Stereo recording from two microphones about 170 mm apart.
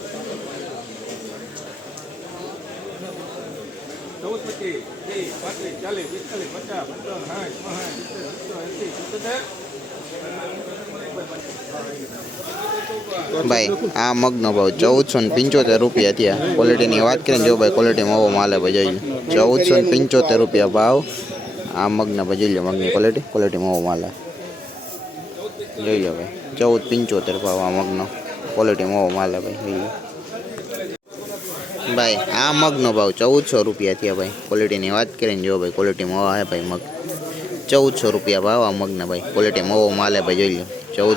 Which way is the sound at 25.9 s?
5° right (ahead or behind).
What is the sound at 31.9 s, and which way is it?
Speech, centre (ahead or behind).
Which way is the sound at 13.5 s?
Centre (ahead or behind).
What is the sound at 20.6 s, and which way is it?
Speech, centre (ahead or behind).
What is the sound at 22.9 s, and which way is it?
Speech, 15° right (ahead or behind).